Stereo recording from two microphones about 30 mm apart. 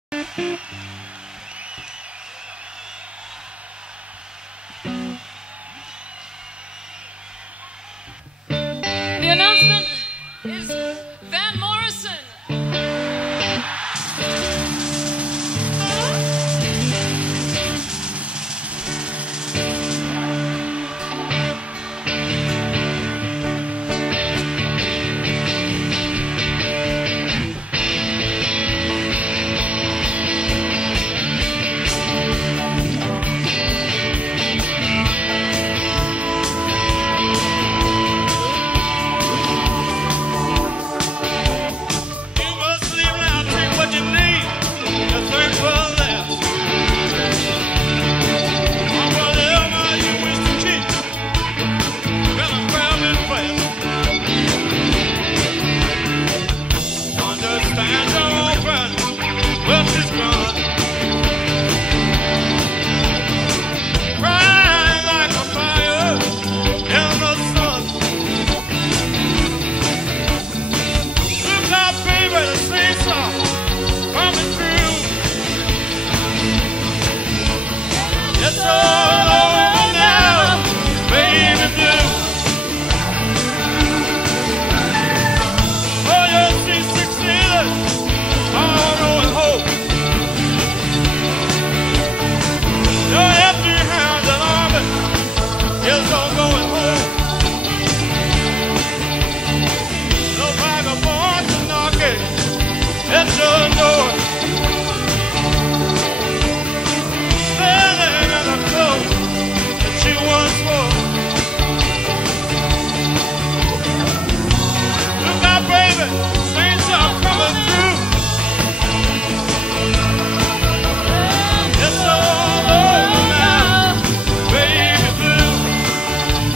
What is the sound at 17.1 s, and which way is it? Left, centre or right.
Music, right.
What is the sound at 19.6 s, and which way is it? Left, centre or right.
Music, right.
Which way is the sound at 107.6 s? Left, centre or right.
Right.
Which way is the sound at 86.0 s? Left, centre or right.
Right.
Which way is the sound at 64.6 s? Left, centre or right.
Right.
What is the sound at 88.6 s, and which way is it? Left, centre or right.
Music, right.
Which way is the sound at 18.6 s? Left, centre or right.
Right.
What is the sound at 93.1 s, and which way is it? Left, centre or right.
Music, right.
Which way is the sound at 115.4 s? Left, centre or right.
Right.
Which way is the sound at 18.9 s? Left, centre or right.
Right.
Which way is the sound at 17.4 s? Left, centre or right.
Right.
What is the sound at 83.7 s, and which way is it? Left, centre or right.
Music, right.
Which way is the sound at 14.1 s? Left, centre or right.
Right.